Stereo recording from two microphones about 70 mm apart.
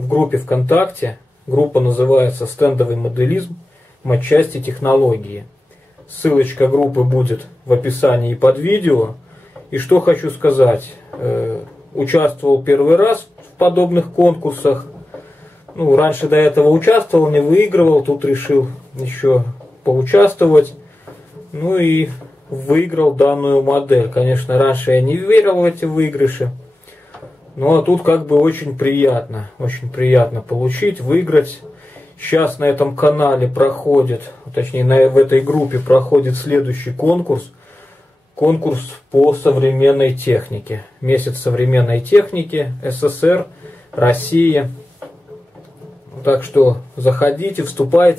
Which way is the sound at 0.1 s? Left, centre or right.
Left.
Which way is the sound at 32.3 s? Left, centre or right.
Left.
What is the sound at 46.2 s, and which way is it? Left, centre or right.
Speech, left.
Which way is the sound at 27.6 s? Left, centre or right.
Left.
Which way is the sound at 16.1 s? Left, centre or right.
Left.